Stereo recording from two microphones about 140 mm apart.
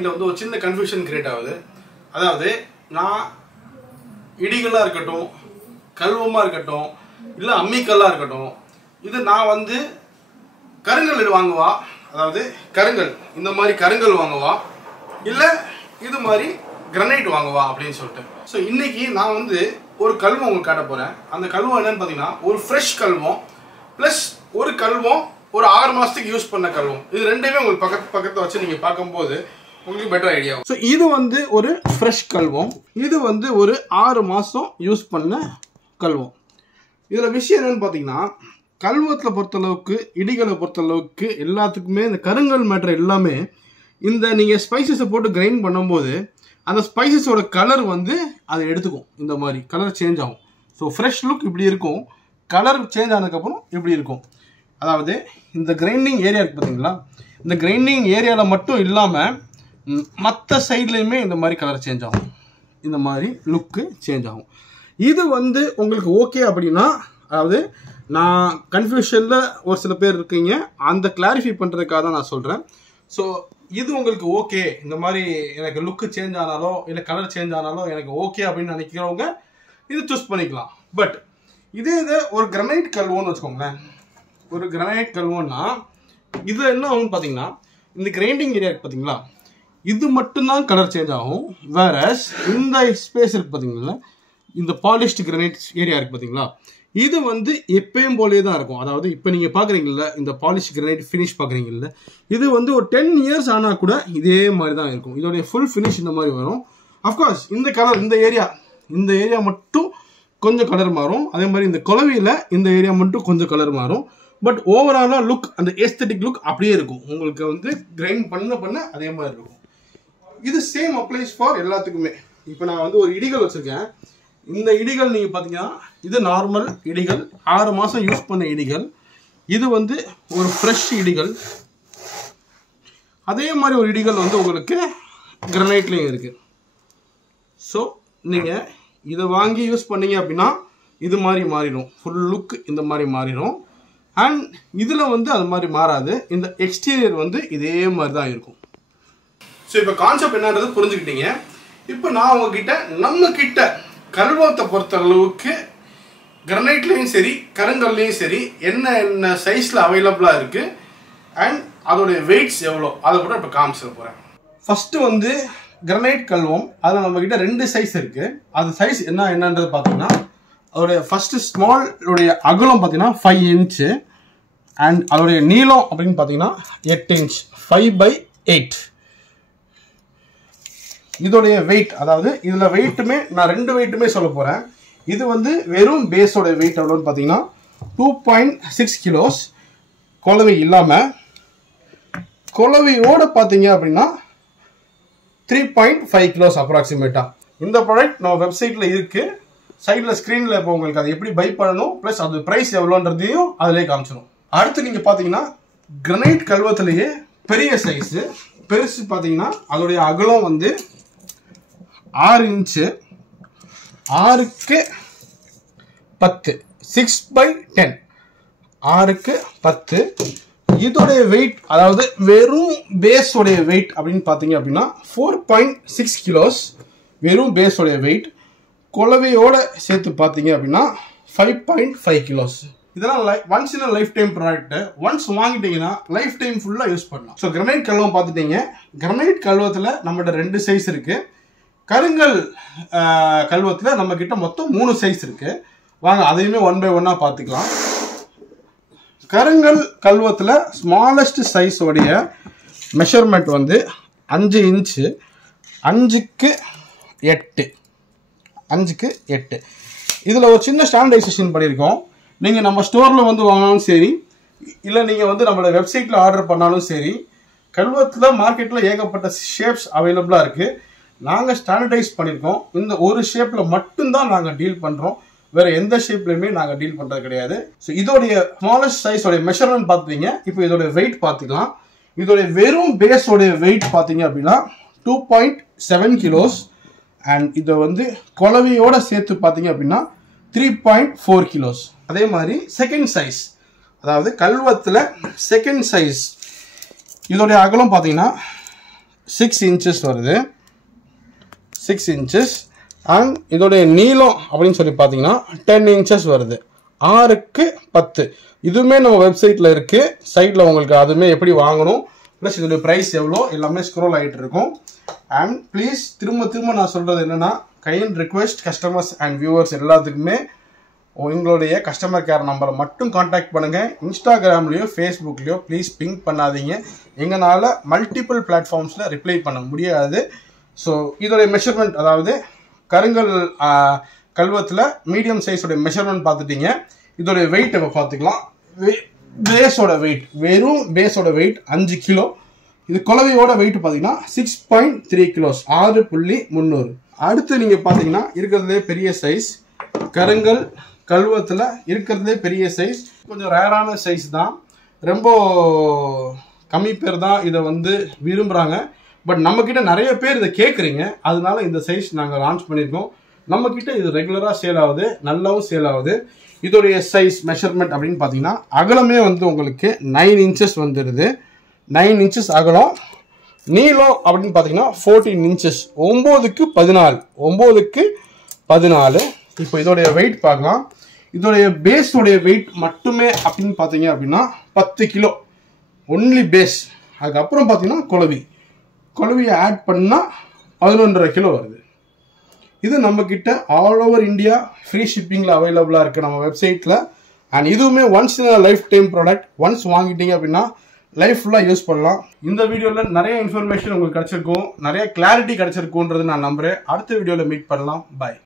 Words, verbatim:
இதில் வந்து ஒரு சின்ன கன்ஃபியூஷன் கிரியேட் ஆகுது. அதாவது நான் இடிகளாக இருக்கட்டும், கல்வமாக இருக்கட்டும், இல்லை அம்மிக்கல்லாக இருக்கட்டும், இது நான் வந்து கருங்கல் வாங்குவா, அதாவது கருங்கல் இந்த மாதிரி கருங்கல் வாங்குவா, இல்லை இது மாதிரி கிரனைட் வாங்குவா அப்படின்னு சொல்லிட்டு. ஸோ இன்னைக்கு நான் வந்து ஒரு கல்வம் உங்களுக்கு காட்ட போகிறேன். அந்த கல்வம் என்னன்னு பார்த்தீங்கன்னா ஒரு ஃப்ரெஷ் கல்வம் ப்ளஸ் ஒரு கல்வம் ஒரு ஆறு மாதத்துக்கு யூஸ் பண்ண கல்வம். இது ரெண்டுமே உங்களுக்கு பக்கத்து பக்கத்தை வச்சு நீங்கள் பார்க்கும்போது உங்களுக்கு பெட்டர் ஐடியா. ஸோ இது வந்து ஒரு ஃப்ரெஷ் கல்வம், இது வந்து ஒரு ஆறு மாதம் யூஸ் பண்ண கல்வம். இதில் விஷயம் என்னன்னு பார்த்தீங்கன்னா கல்வத்தில் பொறுத்தளவுக்கு, இடிகளை பொறுத்தளவுக்கு எல்லாத்துக்குமே இந்த கருங்கல் மேட்டர் எல்லாமே இந்த நீங்கள் ஸ்பைசஸை போட்டு கிரைண்ட் பண்ணும்போது அந்த ஸ்பைசஸோட கலர் வந்து அதை எடுத்துக்கும். இந்த மாதிரி கலர் சேஞ்ச் ஆகும். ஸோ ஃப்ரெஷ் லுக் இப்படி இருக்கும், கலர் சேஞ்ச் ஆனதுக்கப்புறம் இப்படி இருக்கும். அதாவது இந்த கிரைண்டிங் ஏரியா இருக்குது பார்த்தீங்களா, இந்த கிரைண்டிங் ஏரியாவில் மட்டும் இல்லாமல் மற்ற சைட்லேயுமே இந்த மாதிரி கலர் சேஞ்ச் ஆகும், இந்த மாதிரி லுக்கு சேஞ்ச் ஆகும். இது வந்து உங்களுக்கு ஓகே அப்படின்னா, அதாவது நான் கன்ஃபியூஷனில் ஒரு சில பேர் இருக்கீங்க, அந்த கிளாரிஃபை பண்ணுறதுக்காக தான் நான் சொல்கிறேன். ஸோ இது உங்களுக்கு ஓகே, இந்த மாதிரி எனக்கு லுக்கு சேஞ்ச் ஆனாலோ இல்லை கலர் சேஞ்ச் ஆனாலோ எனக்கு ஓகே அப்படின்னு நினைக்கிறவங்க இது சூஸ் பண்ணிக்கலாம். பட் இதே இது ஒரு கிரனைட் கல்வம்னு வச்சுக்கோங்களேன். ஒரு கிரனைட் கல்வம்னா இது என்ன ஆகும்னு பார்த்தீங்கன்னா இந்த கிரைண்டிங் ஏரியா இருக்குது பார்த்தீங்களா, இது மட்டும்தான் கலர் சேஞ்ச் ஆகும். வேறஸ் இந்த ஸ்பேஸ் இருக்குது பார்த்தீங்களா, இந்த பாலிஷ்டு கிரனைட் ஏரியா இருக்குது பார்த்தீங்களா, இது வந்து எப்பயும் போலே தான் இருக்கும். அதாவது இப்போ நீங்கள் பார்க்குறீங்களா இந்த பாலிஷ் கிரனைட் ஃபினிஷ் பார்க்குறீங்கல்ல, இது வந்து ஒரு டென் இயர்ஸ் ஆனால் கூட இதே மாதிரி தான் இருக்கும். இதோடைய ஃபுல் ஃபினிஷ் இந்த மாதிரி வரும். அஃப்கோர்ஸ் இந்த கலர், இந்த ஏரியா இந்த ஏரியா மட்டும் கொஞ்சம் கலர் மாறும். அதே மாதிரி இந்த குலவியில் இந்த ஏரியா மட்டும் கொஞ்சம் கலர் மாறும். பட் ஓவராலாக லுக், அந்த ஏஸ்தட்டிக் லுக் அப்படியே இருக்கும். உங்களுக்கு வந்து கிரைண்ட் பண்ண பண்ண அதே மாதிரி இருக்கும். இது சேம் அப்ளைஸ் ஃபார் எல்லாத்துக்குமே. இப்போ நான் வந்து ஒரு இடிகள் வச்சுருக்கேன். இந்த இடிகள் நீங்கள் பார்த்தீங்கன்னா இது நார்மல் இடிகள், ஆறு மாதம் யூஸ் பண்ண இடிகள். இது வந்து ஒரு ஃப்ரெஷ் இடிகள். அதே மாதிரி ஒரு இடிகள் வந்து உங்களுக்கு கிரனைட்லேயும் இருக்குது. ஸோ நீங்கள் இதை வாங்கி யூஸ் பண்ணீங்க அப்படின்னா இது மாதிரி மாறிடும், ஃபுல் லுக் இந்த மாதிரி மாறிடும். அண்ட் இதில் வந்து அது மாதிரி மாறாது, இந்த எக்ஸ்டீரியர் வந்து இதே மாதிரி தான் இருக்கும். ஸோ இப்போ கான்செப்ட் என்னன்றது புரிஞ்சுக்கிட்டீங்க. இப்போ நான் உங்ககிட்ட நம்ம கிட்ட கல்வத்தை பொறுத்த அளவுக்கு கிரனைட்லேயும் சரி கருங்கல்லையும் சரி என்ன என்ன சைஸில் அவைலபிளாக இருக்குது அண்ட் அதோடைய வெயிட்ஸ் எவ்வளோ அதை கூட இப்போ காமிச்சிட போகிறேன். ஃபஸ்ட்டு வந்து கிரனைட் கல்வம், அதில் நம்மக்கிட்ட ரெண்டு சைஸ் இருக்குது. அது சைஸ் என்ன என்னன்றது பார்த்தீங்கன்னா அதோடைய ஃபஸ்ட்டு ஸ்மால் உடைய அகலம் பார்த்தீங்கன்னா ஃபைவ் இன்ச்சு அண்ட் அதோடைய நீளம் அப்படின்னு பார்த்தீங்கன்னா எட்டு இன்ச், ஃபைவ் பை எயிட். இதோடைய வெயிட், அதாவது இதில் வெயிட்டுமே நான் ரெண்டு வெயிட்டுமே சொல்ல போகிறேன். இது வந்து வெறும் பேஸோட வெயிட் எவ்வளோன்னு பார்த்தீங்கன்னா டூ பாயிண்ட் சிக்ஸ் கிலோஸ் குலவி இல்லாமல், குலவியோடு பார்த்தீங்க அப்படின்னா த்ரீ பாயிண்ட் ஃபைவ் கிலோஸ் அப்ராக்சிமேட்டாக. இந்த ப்ராடக்ட் நம்ம வெப்சைட்டில் இருக்குது. சைடில் ஸ்க்ரீனில் இப்போ உங்களுக்கு அதை எப்படி பை பண்ணணும் ப்ளஸ் அது ப்ரைஸ் எவ்வளோன்றதையும் அதிலே காமிச்சிடும். அடுத்து நீங்கள் பார்த்தீங்கன்னா கிரனைட் கல்வத்திலேயே பெரிய சைஸு, பெருசு பார்த்தீங்கன்னா அதோடைய அகலம் வந்து ஆறு இன்ச்சு, ஆறுக்கு பத்து, சிக்ஸ் பை டென். ஆறுக்கு பத்து. இதோடைய வெயிட் அதாவது வெறும் பேஸோடைய வெயிட் அப்படின்னு பார்த்தீங்க அப்படின்னா ஃபோர் பாயிண்ட் சிக்ஸ் கிலோஸ் வெறும் பேஸோடைய வெயிட். குலவையோட சேர்த்து பார்த்தீங்க அப்படின்னா ஃபைவ் பாயிண்ட் ஃபைவ் கிலோஸ். இதெல்லாம் once in life time product. Once வாங்கிட்டீங்கன்னா life time ஃபுல்லாக யூஸ் பண்ணலாம். ஸோ கிரனைட் கல்வம் பார்த்துட்டீங்க. கிரனைட் கல்வத்தில் நம்மகிட்ட ரெண்டு சைஸ் இருக்கு. கருங்கல் கல்வத்தில் நம்ம கிட்ட மொத்தம் மூணு சைஸ் இருக்கு. வாங்க அதையுமே ஒன் பை ஒன்னா பார்த்துக்கலாம். கருங்கல் கல்வத்தில் ஸ்மாலஸ்ட் சைஸோடைய மெஷர்மெண்ட் வந்து அஞ்சு இன்ச்சு அஞ்சுக்கு எட்டு அஞ்சுக்கு எட்டு. இதில் ஒரு சின்ன ஸ்டாண்டர்டைசேஷன் பண்ணியிருக்கோம். நீங்கள் நம்ம ஸ்டோரில் வந்து வாங்கினாலும் சரி, இல்லை நீங்கள் வந்து நம்மளோட வெப்சைட்டில் ஆர்டர் பண்ணாலும் சரி, கல்வத்தில் மார்க்கெட்டில் ஏகப்பட்ட ஷேப்ஸ் அவைலபிளாக இருக்குது. நாங்கள் ஸ்டாண்டர்டைஸ் பண்ணியிருக்கோம். இந்த ஒரு ஷேப்பில் மட்டும்தான் நாங்கள் டீல் பண்ணுறோம். வேறு எந்த ஷேப்லையுமே நாங்கள் டீல் பண்ணுறது கிடையாது. ஸோ இதோடைய ஸ்மாலஸ்ட் சைஸோடைய மெஷர்மெண்ட் பார்த்துட்டீங்க. இப்போ இதோடைய வெயிட் பார்த்துக்கலாம். இதோடைய வெறும் பேஸோடைய வெயிட் பார்த்தீங்க அப்படின்னா two point seven kilos. And இதை வந்து குலவையோட சேர்த்து பார்த்தீங்க அப்படின்னா த்ரீ பாயிண்ட் ஃபோர் கிலோஸ். அதே மாதிரி செகண்ட் சைஸ், அதாவது கல்வத்தில் செகண்ட் சைஸ், இதோடைய அகலம் பார்த்தீங்கன்னா சிக்ஸ் இன்ச்சஸ் வருது. Six inches. அண்ட் இதோடைய நீளம் அப்படின்னு சொல்லி பார்த்தீங்கன்னா டென் இன்ச்சஸ் வருது. ஆறுக்கு பத்து. இதுவுமே நம்ம வெப்சைட்டில் இருக்குது. சைட்டில் உங்களுக்கு அதுவுமே எப்படி வாங்கணும் ப்ளஸ் இதோடைய ப்ரைஸ் எவ்வளோ எல்லாமே ஸ்க்ரோல் ஆகிட்டு இருக்கும். அண்ட் ப்ளீஸ் திரும்ப திரும்ப நான் சொல்கிறது என்னென்னா, kind request customers and viewers எல்லாத்துக்குமே உங்களுடைய கஸ்டமர் கேர் நம்பரை மட்டும் காண்டாக்ட் பண்ணுங்கள். இன்ஸ்டாகிராம்லேயோ ஃபேஸ்புக்லேயோ ப்ளீஸ் பிங்க் பண்ணாதீங்க. எங்களால் மல்டிபிள் பிளாட்ஃபார்ம்ஸில் ரிப்ளை பண்ண முடியாது. ஸோ இதோடைய மெஷர்மெண்ட், அதாவது கருங்கல் கல்வத்தில் மீடியம் சைஸோடைய மெஷர்மெண்ட் பார்த்துட்டீங்க. இதோடைய வெயிட் இப்போ பார்த்துக்கலாம். பேஸோட வெயிட், வெறும் பேஸோட வெயிட் அஞ்சு கிலோ. இது குலவையோட வெயிட் பார்த்தீங்கன்னா சிக்ஸ் பாயிண்ட் த்ரீ கிலோஸ், ஆறு புள்ளி முந்நூறு. அடுத்து நீங்கள் பார்த்தீங்கன்னா இருக்கிறதுலே பெரிய சைஸ் கருங்கல் கல்வத்தில் இருக்கிறதுலே பெரிய சைஸ். கொஞ்சம் ரேரான சைஸ் தான். ரொம்ப கம்மி பேர் தான் இதை வந்து விரும்புகிறாங்க. பட் நம்மக்கிட்ட நிறைய பேர் இதை கேட்குறீங்க. அதனால இந்த சைஸ் நாங்கள் லான்ச் பண்ணியிருக்கோம். நம்மக்கிட்ட இது ரெகுலராக சேல் ஆகுது, நல்லாவும் சேல் ஆகுது. இதோடைய சைஸ் மெஷர்மெண்ட் அப்படின்னு பார்த்தீங்கன்னா அகலமே வந்து உங்களுக்கு நைன் இன்ச்சஸ் வந்துடுது. நைன் இன்ச்சஸ் அகலம். நீளம் அப்படின்னு பார்த்தீங்கன்னா ஃபோர்டீன் இன்ச்சஸ், ஒம்போதுக்கு பதினாலு ஒம்போதுக்கு பதினாலு. இப்போ இதோடைய வெயிட் பார்க்கலாம். இதோடைய பேஸோடைய வெயிட் மட்டுமே அப்படின்னு பார்த்தீங்க அப்படின்னா பத்து கிலோ ஒன்லி பேஸ். அதுக்கப்புறம் பார்த்தீங்கன்னா குலவி குலவியை ஆட் பண்ணால் பதினொன்றரை கிலோ வருது. இது நம்மக்கிட்ட ஆல் ஓவர் இந்தியா ஃப்ரீ ஷிப்பிங்கில் அவைலபிளாக இருக்குது நம்ம வெப்சைட்டில். அண்ட் இதுவுமே once in life time product. Once வாங்கிட்டீங்க அப்படின்னா லைஃப் ஃபுல்லாக யூஸ் பண்ணலாம். இந்த வீடியோவில் நிறைய இன்ஃபர்மேஷன் உங்களுக்கு கிடச்சிருக்கும், நிறைய கிளாரிட்டி கிடச்சிருக்குன்றது நான் நம்புகிறேன். அடுத்த வீடியோவில் மீட் பண்ணலாம். பாய்.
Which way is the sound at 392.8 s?
90° right.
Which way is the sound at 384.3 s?
70° right (ahead or behind).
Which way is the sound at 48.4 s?
20° left (ahead or behind).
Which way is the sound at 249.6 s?
20° right (ahead or behind).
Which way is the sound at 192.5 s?
65° right (ahead or behind).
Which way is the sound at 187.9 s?
90° right.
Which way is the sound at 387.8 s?
50° right (ahead or behind).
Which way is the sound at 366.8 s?
10° left (ahead or behind).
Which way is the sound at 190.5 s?
70° right (ahead or behind).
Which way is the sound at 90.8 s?
15° right (ahead or behind).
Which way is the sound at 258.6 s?
60° right (ahead or behind).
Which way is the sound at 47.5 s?
10° left (ahead or behind).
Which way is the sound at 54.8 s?
5° left (ahead or behind).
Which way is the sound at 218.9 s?
90° right.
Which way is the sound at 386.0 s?
90° right.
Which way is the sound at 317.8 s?
5° right (ahead or behind).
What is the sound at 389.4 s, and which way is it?
Speech, 75° right (ahead or behind).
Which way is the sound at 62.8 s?
20° left (ahead or behind).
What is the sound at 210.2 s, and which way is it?
Speech, 20° right (ahead or behind).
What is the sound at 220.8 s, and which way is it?
Speech, 35° right (ahead or behind).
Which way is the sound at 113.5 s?
20° right (ahead or behind).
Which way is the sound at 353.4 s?
20° right (ahead or behind).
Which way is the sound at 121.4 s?
5° right (ahead or behind).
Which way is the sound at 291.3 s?
5° right (ahead or behind).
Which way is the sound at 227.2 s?
60° right (ahead or behind).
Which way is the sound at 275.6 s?
Centre (ahead or behind).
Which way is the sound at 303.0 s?
25° right (ahead or behind).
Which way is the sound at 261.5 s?
20° right (ahead or behind).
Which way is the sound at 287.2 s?
65° right (ahead or behind).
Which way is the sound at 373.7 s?
50° right (ahead or behind).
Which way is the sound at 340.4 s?
65° right (ahead or behind).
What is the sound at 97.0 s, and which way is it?
Speech, 40° left (ahead or behind).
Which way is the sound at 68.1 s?
20° left (ahead or behind).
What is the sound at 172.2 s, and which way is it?
Speech, 20° right (ahead or behind).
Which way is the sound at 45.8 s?
5° left (ahead or behind).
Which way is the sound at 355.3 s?
5° right (ahead or behind).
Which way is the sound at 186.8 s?
30° right (ahead or behind).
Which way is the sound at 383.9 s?
50° right (ahead or behind).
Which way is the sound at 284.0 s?
35° right (ahead or behind).